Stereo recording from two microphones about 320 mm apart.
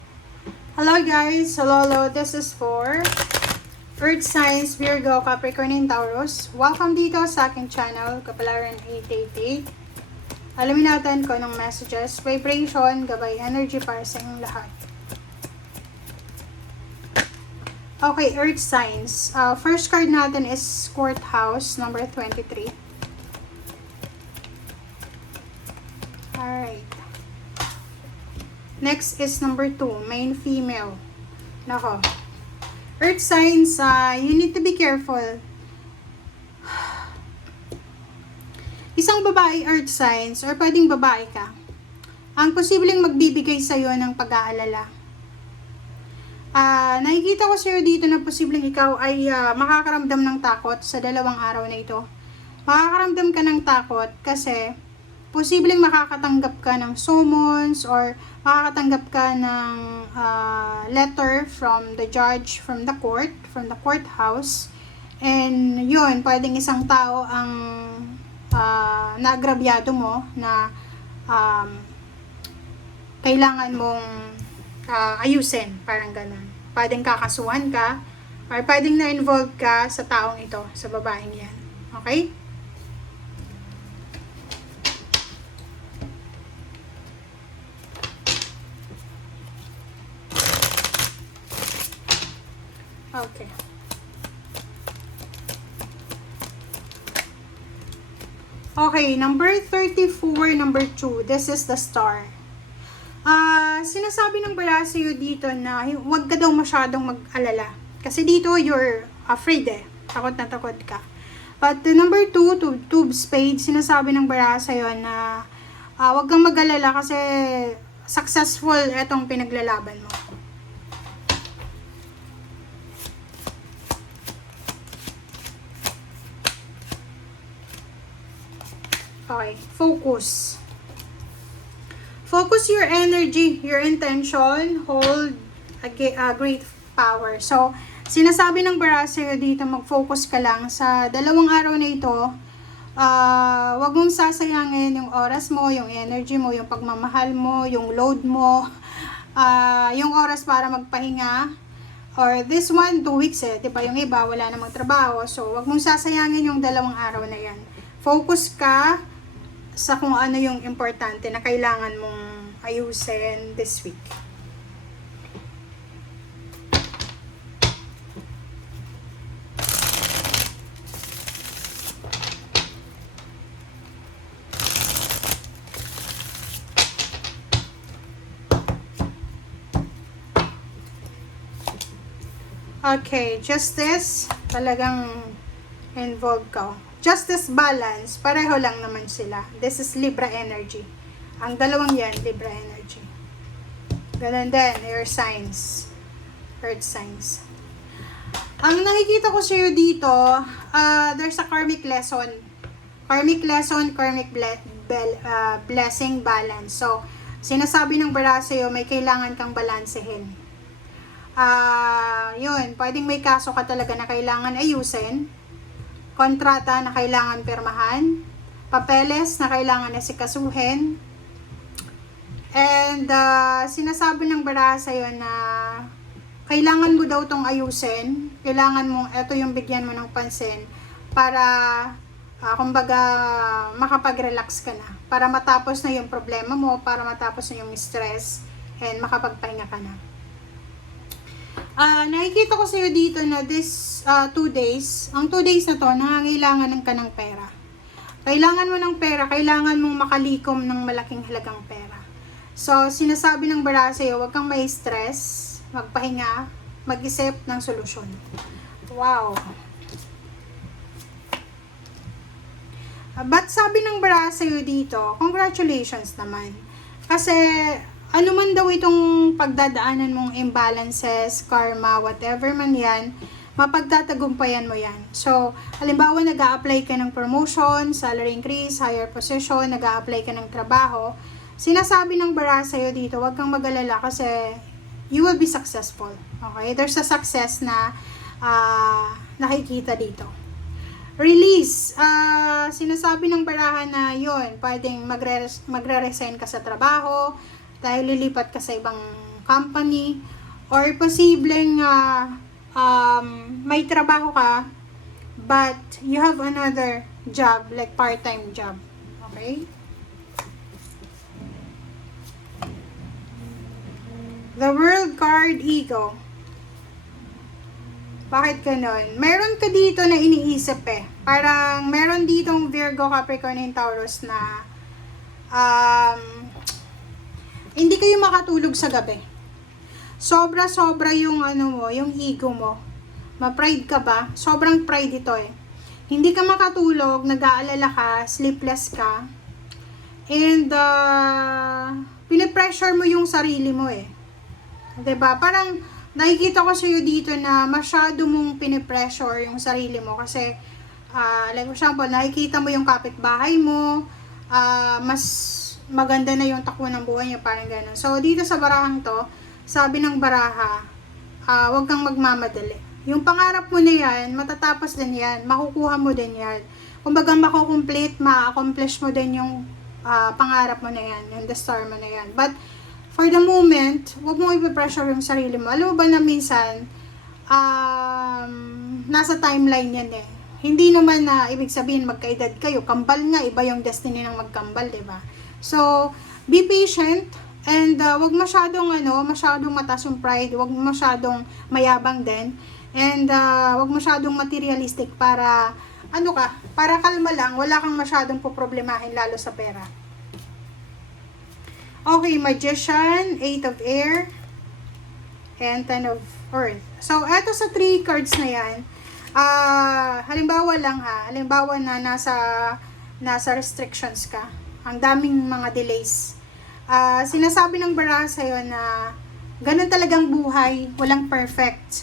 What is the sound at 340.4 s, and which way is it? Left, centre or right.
Speech, left.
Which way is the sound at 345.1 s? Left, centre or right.
Centre.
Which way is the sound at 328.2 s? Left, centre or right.
Centre.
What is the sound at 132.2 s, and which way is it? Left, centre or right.
A woman's voice, centre.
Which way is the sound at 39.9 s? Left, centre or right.
Centre.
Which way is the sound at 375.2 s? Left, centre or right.
Centre.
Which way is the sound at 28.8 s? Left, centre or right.
Centre.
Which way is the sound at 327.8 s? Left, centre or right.
Centre.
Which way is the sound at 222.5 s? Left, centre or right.
Centre.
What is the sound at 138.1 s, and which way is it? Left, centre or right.
A woman's voice, centre.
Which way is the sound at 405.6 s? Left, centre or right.
Centre.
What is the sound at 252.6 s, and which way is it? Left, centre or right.
A woman's voice, centre.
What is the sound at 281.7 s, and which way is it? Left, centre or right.
A woman's voice, centre.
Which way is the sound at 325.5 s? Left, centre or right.
Centre.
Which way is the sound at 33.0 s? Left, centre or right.
Centre.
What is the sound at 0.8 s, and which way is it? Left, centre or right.
A woman's voice, centre.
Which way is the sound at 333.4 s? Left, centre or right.
Centre.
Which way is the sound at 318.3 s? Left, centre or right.
Centre.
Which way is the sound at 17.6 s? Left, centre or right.
Centre.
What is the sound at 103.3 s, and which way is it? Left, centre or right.
A woman's voice, centre.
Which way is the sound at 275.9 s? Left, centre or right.
Centre.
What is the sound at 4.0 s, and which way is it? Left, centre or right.
A woman's voice, centre.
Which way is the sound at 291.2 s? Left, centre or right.
Centre.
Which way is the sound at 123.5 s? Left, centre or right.
Centre.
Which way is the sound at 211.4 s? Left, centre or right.
Centre.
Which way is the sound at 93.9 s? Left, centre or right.
Centre.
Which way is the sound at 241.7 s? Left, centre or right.
Centre.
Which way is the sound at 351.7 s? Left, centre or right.
Centre.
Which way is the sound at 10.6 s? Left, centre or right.
Centre.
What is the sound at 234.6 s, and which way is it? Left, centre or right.
A woman's voice, centre.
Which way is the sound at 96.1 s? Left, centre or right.
Centre.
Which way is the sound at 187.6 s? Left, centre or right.
Centre.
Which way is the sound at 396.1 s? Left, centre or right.
Centre.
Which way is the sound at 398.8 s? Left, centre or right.
Centre.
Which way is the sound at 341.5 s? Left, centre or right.
Centre.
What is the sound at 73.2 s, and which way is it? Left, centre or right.
A woman's voice, centre.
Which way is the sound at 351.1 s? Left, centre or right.
Centre.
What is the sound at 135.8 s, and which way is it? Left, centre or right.
A woman's voice, centre.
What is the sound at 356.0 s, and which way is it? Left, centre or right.
A woman's voice, centre.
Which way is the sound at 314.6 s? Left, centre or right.
Centre.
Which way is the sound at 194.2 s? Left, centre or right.
Centre.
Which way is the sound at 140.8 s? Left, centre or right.
Centre.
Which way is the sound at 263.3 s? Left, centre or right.
Centre.